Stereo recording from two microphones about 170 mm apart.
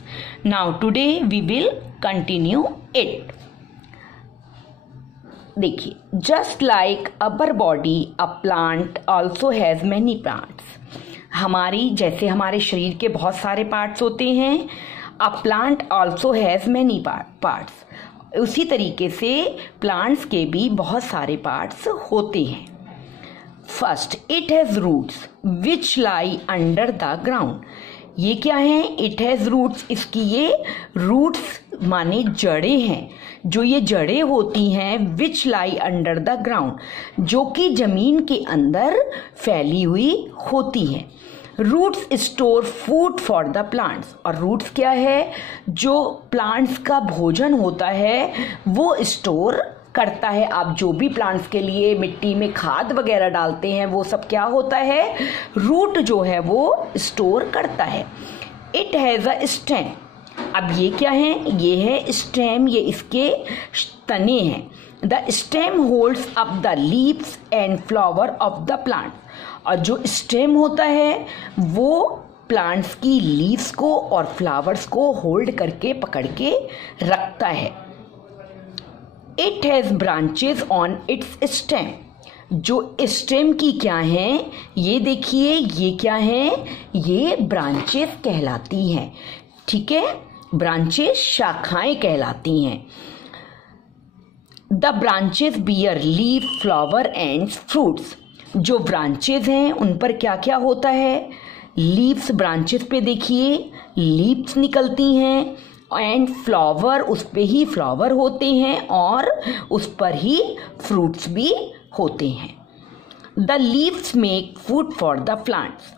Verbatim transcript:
Now today we will continue it. देखिए, just like our body, a plant also has many parts. हमारी जैसे हमारे शरीर के बहुत सारे पार्ट्स होते हैं, a plant also has many parts. उसी तरीके से प्लांट्स के भी बहुत सारे पार्ट्स होते हैं. First, it has roots which lie under the ground. ये क्या है? It has roots. इसकी ये रूट्स माने जड़ें हैं. जो ये जड़ें होती हैं विच लाई अंडर द ग्राउंड, जो कि जमीन के अंदर फैली हुई होती हैं. Roots store food for the plants. और रूट्स क्या है? जो प्लांट्स का भोजन होता है वो स्टोर करता है. आप जो भी प्लांट्स के लिए मिट्टी में खाद वगैरह डालते हैं वो सब क्या होता है? रूट जो है वो स्टोर करता है. It has a stem. अब ये क्या है? ये है स्टेम. ये इसके तने हैं. The stem holds up the leaves and flower of the plant. और जो स्टेम होता है वो प्लांट्स की लीव्स को और फ्लावर्स को होल्ड करके पकड़ के रखता है. It has branches on it's stem. जो स्टेम की क्या हैं? ये देखिए, ये क्या हैं? ये ब्रांचेस कहलाती हैं. ठीक है, ब्रांचेस शाखाएं कहलाती हैं. The branches beer leaf, flower and fruits. जो ब्रांचेस हैं उन पर क्या क्या होता है? लीव्स, ब्रांचेस पे देखिए लीव्स निकलती हैं, एंड फ्लावर, उस पे ही फ्लावर होते हैं और उस पर ही फ्रूट्स भी होते हैं. The leaves make food for the plants.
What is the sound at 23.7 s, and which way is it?
A woman's voice, 15° left (ahead or behind).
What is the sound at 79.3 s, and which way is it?
Speech, 20° left (ahead or behind).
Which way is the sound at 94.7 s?
20° left (ahead or behind).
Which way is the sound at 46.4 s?
20° left (ahead or behind).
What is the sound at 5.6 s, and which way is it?
A woman's voice, 10° left (ahead or behind).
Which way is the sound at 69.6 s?
20° left (ahead or behind).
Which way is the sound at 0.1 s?
5° left (ahead or behind).